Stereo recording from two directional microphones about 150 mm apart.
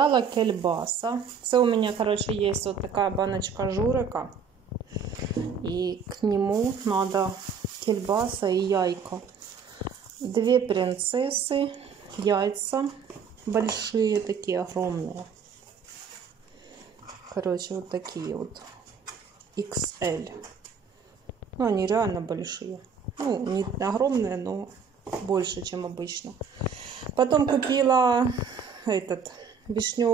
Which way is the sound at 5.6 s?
25° right (ahead or behind).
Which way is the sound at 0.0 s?
30° right (ahead or behind).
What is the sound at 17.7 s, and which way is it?
Speech, 25° right (ahead or behind).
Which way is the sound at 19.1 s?
25° right (ahead or behind).